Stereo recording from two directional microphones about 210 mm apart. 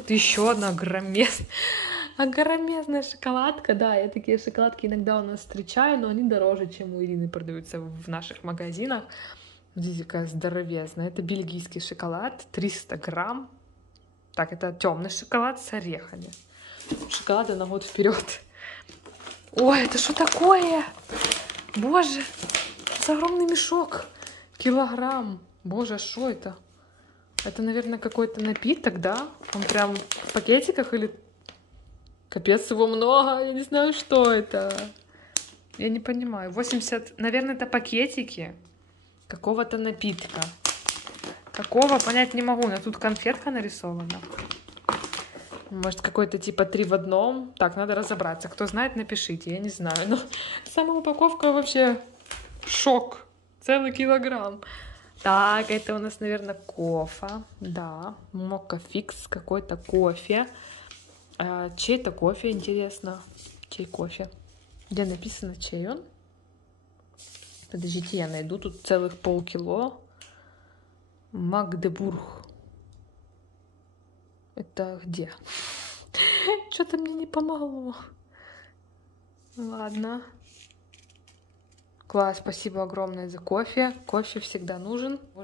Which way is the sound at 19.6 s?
5° left (ahead or behind).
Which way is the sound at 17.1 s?
25° left (ahead or behind).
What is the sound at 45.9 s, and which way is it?
Speech, 25° left (ahead or behind).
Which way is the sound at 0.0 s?
10° left (ahead or behind).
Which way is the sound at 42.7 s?
15° left (ahead or behind).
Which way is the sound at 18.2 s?
10° left (ahead or behind).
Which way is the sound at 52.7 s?
5° left (ahead or behind).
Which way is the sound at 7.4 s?
5° left (ahead or behind).